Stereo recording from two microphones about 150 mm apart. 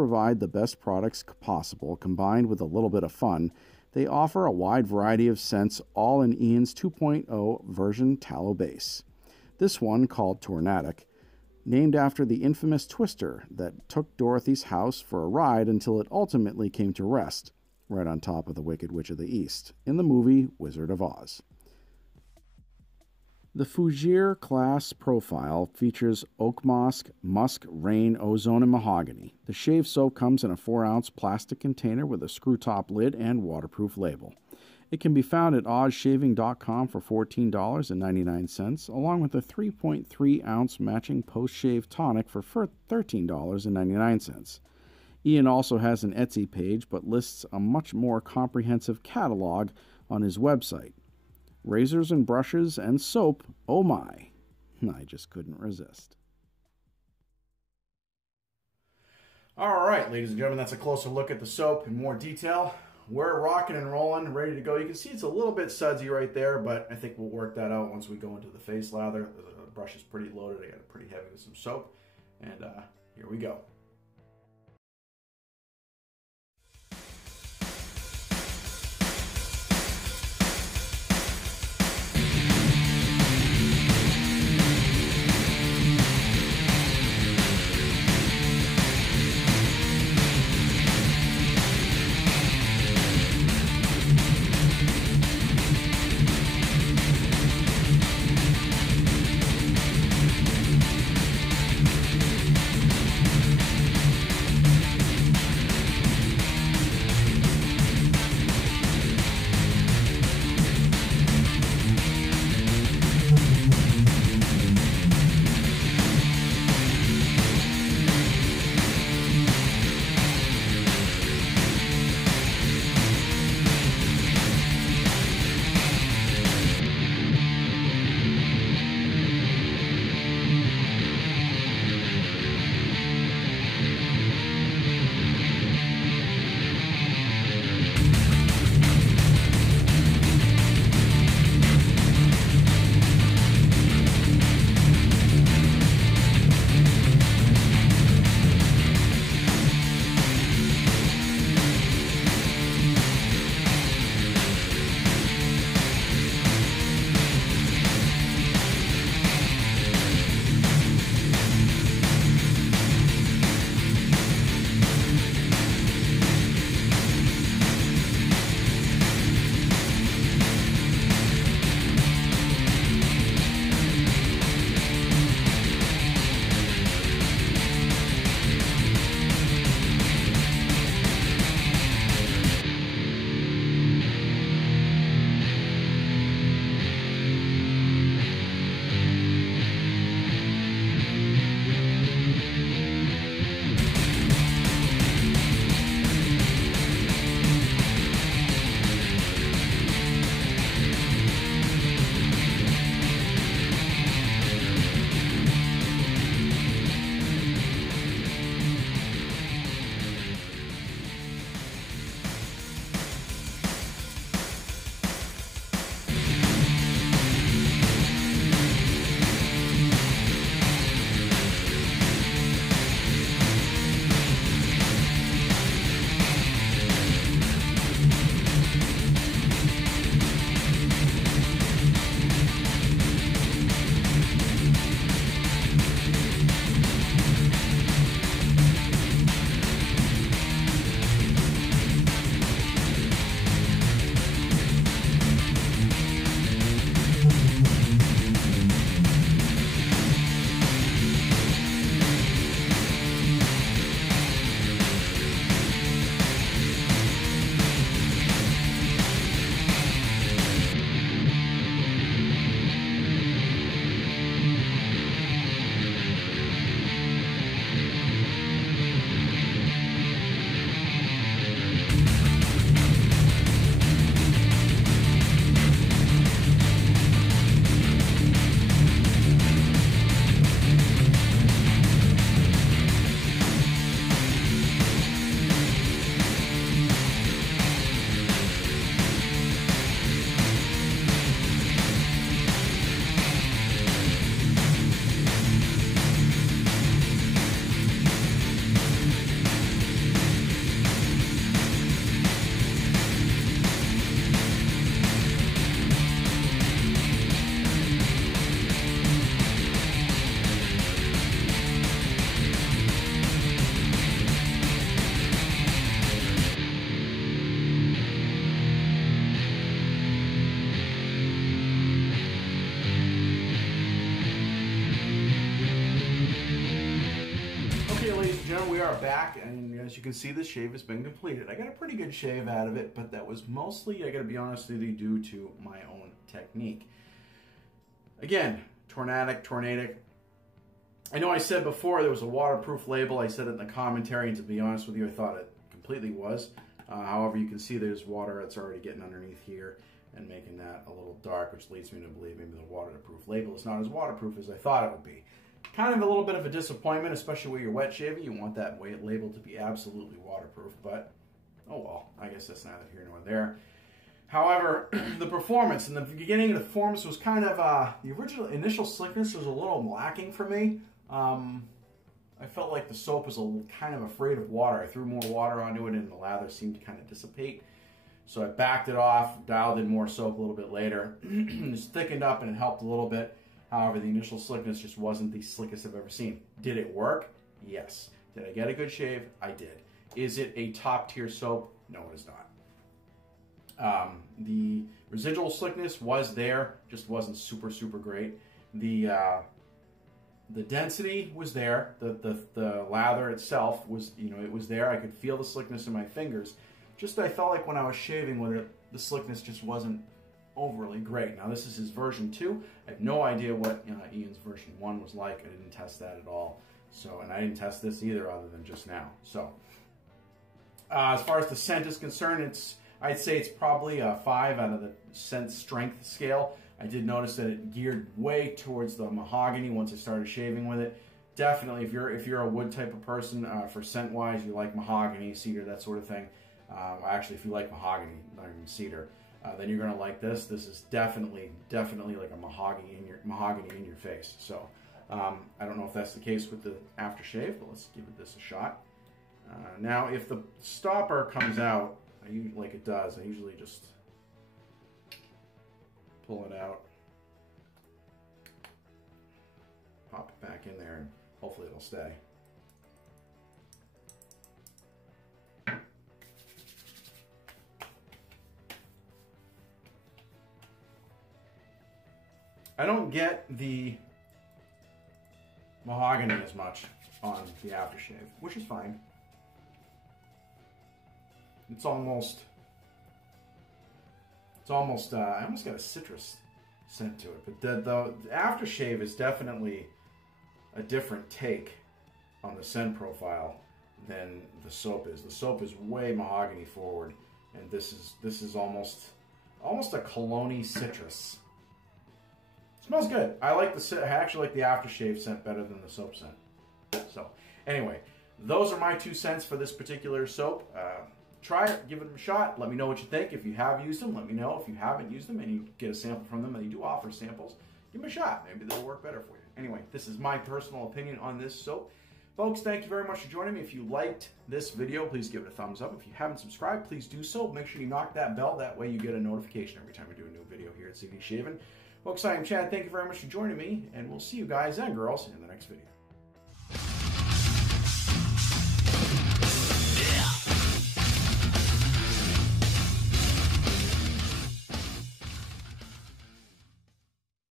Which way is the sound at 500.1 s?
15° right (ahead or behind).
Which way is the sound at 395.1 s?
15° right (ahead or behind).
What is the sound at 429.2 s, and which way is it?
Speech, 15° right (ahead or behind).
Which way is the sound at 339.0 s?
Centre (ahead or behind).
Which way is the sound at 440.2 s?
10° right (ahead or behind).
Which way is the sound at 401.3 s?
15° right (ahead or behind).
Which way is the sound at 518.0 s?
5° right (ahead or behind).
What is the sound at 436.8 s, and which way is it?
Speech, 20° right (ahead or behind).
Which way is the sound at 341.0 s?
10° right (ahead or behind).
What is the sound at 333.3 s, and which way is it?
Speech, 20° right (ahead or behind).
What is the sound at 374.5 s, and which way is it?
Speech, 10° right (ahead or behind).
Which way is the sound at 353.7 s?
15° right (ahead or behind).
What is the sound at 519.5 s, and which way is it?
Speech, 5° right (ahead or behind).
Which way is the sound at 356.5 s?
20° right (ahead or behind).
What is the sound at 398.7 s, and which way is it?
Speech, 15° right (ahead or behind).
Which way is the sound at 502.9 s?
10° right (ahead or behind).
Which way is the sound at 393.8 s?
20° right (ahead or behind).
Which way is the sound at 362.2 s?
10° right (ahead or behind).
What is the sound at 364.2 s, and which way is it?
Speech, 10° right (ahead or behind).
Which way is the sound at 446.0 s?
10° right (ahead or behind).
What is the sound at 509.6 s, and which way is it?
Speech, centre (ahead or behind).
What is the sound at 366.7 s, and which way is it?
Speech, 30° right (ahead or behind).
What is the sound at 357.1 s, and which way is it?
Speech, 15° right (ahead or behind).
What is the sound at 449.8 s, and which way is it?
Speech, 5° right (ahead or behind).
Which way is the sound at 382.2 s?
20° right (ahead or behind).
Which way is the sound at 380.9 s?
10° right (ahead or behind).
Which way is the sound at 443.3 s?
10° right (ahead or behind).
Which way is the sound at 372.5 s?
15° right (ahead or behind).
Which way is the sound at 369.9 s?
20° right (ahead or behind).